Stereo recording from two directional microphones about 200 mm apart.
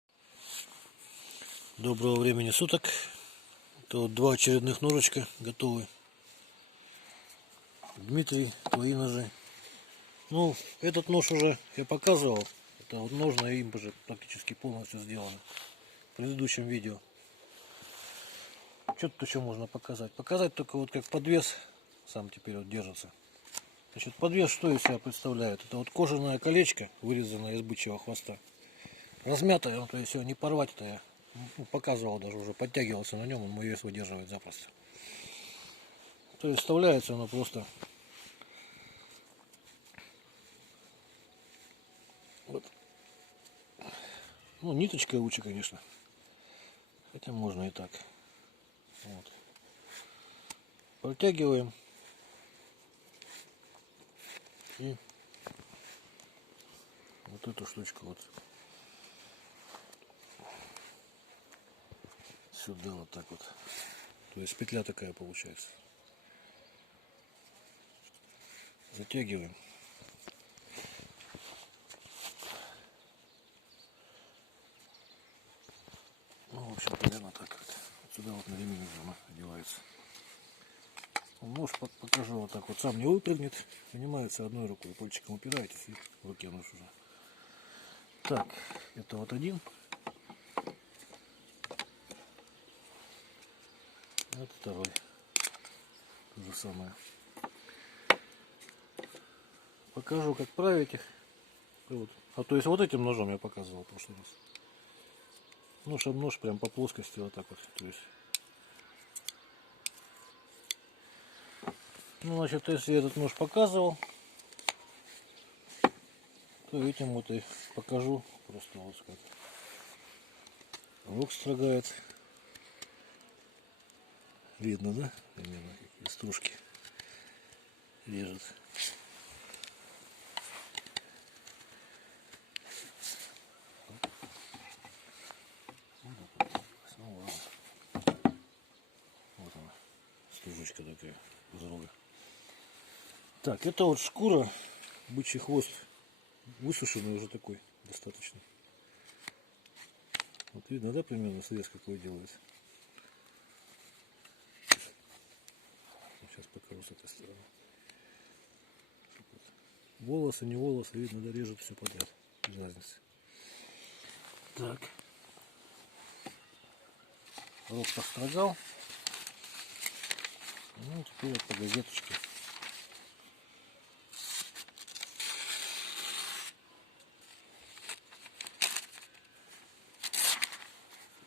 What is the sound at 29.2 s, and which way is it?
Speech, 50° right (ahead or behind).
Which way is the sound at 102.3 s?
15° right (ahead or behind).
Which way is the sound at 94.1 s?
5° right (ahead or behind).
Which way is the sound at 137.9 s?
Centre (ahead or behind).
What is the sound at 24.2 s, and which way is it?
Chopping, 35° right (ahead or behind).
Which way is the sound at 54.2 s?
60° right (ahead or behind).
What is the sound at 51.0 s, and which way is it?
Speech, 30° right (ahead or behind).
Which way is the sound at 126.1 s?
45° right (ahead or behind).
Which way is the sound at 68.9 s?
45° right (ahead or behind).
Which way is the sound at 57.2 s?
25° right (ahead or behind).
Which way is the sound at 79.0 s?
5° right (ahead or behind).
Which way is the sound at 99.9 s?
15° right (ahead or behind).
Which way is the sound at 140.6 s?
40° right (ahead or behind).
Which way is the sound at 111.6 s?
15° right (ahead or behind).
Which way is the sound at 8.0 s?
20° right (ahead or behind).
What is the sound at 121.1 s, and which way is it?
Speech, 30° right (ahead or behind).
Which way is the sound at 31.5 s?
50° right (ahead or behind).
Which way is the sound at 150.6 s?
45° right (ahead or behind).